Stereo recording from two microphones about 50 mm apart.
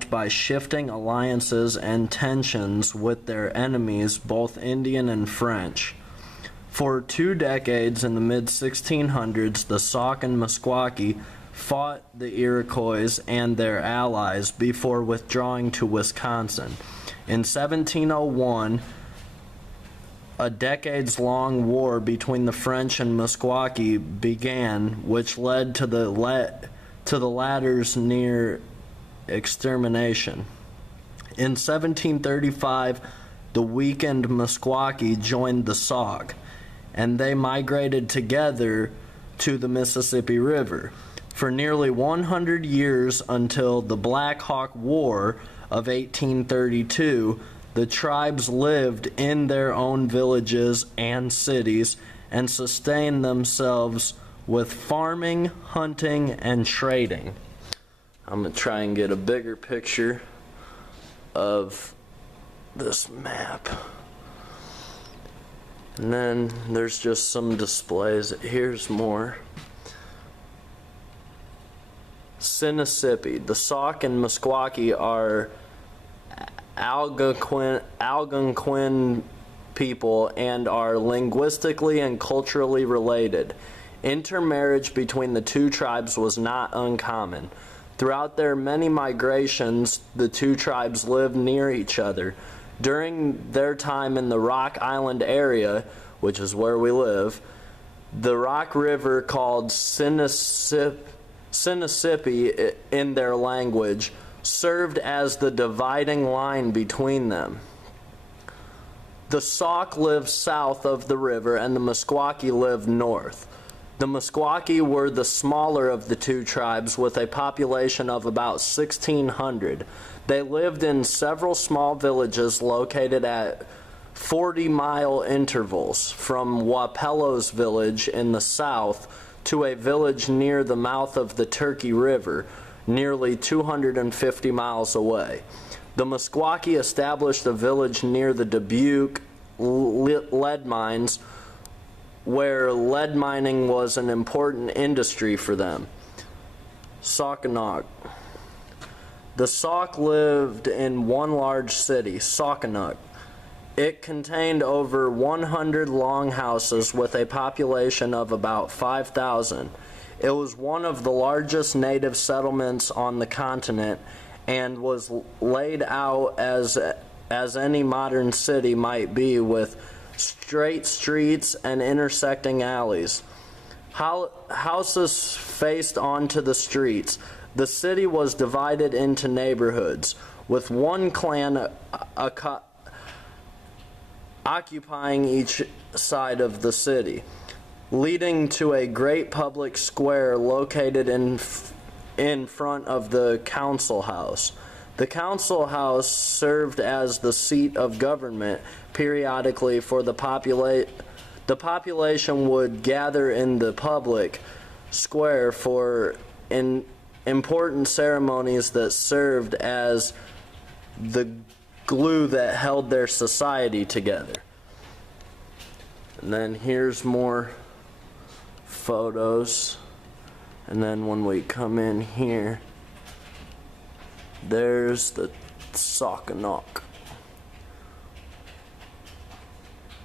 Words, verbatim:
by shifting alliances and tensions with their enemies, both Indian and French. For two decades in the mid sixteen hundreds, the Sauk and Meskwaki fought the Iroquois and their allies before withdrawing to Wisconsin. In seventeen oh one, a decades-long war between the French and Meskwaki began, which led to the la to the latter's near extermination. In seventeen thirty-five, the weakened Meskwaki joined the Sauk, and they migrated together to the Mississippi River for nearly one hundred years until the Black Hawk War of eighteen thirty-two. The tribes lived in their own villages and cities and sustained themselves with farming, hunting, and trading. I'm going to try and get a bigger picture of this map. And then there's just some displays. Here's more. Sinisippi. The Sauk and Meskwaki are Algonquin, Algonquin people and are linguistically and culturally related. Intermarriage between the two tribes was not uncommon. Throughout their many migrations, the two tribes lived near each other. During their time in the Rock Island area, which is where we live, the Rock River, called Sinisip, Sinisippi in their language, served as the dividing line between them. The Sauk lived south of the river and the Meskwaki lived north. The Meskwaki were the smaller of the two tribes with a population of about sixteen hundred. They lived in several small villages located at forty mile intervals from Wapello's village in the south to a village near the mouth of the Turkey River, nearly two hundred fifty miles away. The Meskwaki established a village near the Dubuque lead mines, where lead mining was an important industry for them. Saukenuk. The Sauk lived in one large city, Saukenuk. It contained over one hundred longhouses with a population of about five thousand. It was one of the largest native settlements on the continent and was laid out as, as any modern city might be, with straight streets and intersecting alleys. Houses faced onto the streets. The city was divided into neighborhoods, with one clan occupying each side of the city, leading to a great public square located in, in front of the council house. The council house served as the seat of government. Periodically, for the populate, the population would gather in the public square for in important ceremonies that served as the glue that held their society together. And then here's more photos. And then when we come in here, there's the Saukenuk.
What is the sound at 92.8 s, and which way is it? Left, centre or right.
Speech, left.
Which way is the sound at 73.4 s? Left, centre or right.
Left.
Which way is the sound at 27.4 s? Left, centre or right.
Centre.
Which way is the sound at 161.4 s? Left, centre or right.
Left.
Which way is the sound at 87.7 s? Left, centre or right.
Left.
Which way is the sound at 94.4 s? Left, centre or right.
Left.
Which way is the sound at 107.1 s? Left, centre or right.
Left.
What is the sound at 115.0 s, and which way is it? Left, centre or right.
Speech, left.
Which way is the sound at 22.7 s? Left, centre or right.
Left.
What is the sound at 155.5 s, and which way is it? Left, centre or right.
Speech, centre.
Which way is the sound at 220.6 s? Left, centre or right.
Left.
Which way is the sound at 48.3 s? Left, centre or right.
Left.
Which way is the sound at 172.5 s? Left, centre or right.
Left.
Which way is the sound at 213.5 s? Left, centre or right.
Left.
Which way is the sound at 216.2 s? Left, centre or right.
Centre.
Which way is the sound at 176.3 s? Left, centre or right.
Left.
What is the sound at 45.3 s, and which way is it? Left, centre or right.
Speech, left.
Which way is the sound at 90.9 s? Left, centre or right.
Left.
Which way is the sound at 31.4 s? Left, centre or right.
Left.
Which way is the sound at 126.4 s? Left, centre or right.
Left.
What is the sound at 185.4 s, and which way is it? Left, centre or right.
Speech, left.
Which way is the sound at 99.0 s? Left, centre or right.
Centre.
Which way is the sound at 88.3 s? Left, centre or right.
Left.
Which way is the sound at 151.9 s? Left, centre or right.
Centre.